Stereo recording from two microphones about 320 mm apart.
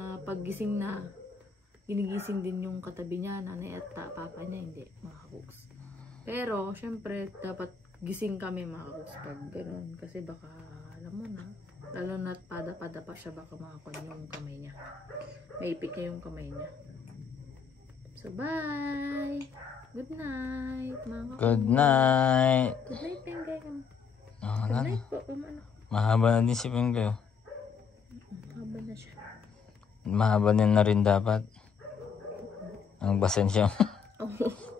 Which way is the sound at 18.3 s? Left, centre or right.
Centre.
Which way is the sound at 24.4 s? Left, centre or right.
Centre.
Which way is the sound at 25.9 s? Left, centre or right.
Centre.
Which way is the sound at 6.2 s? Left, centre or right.
Centre.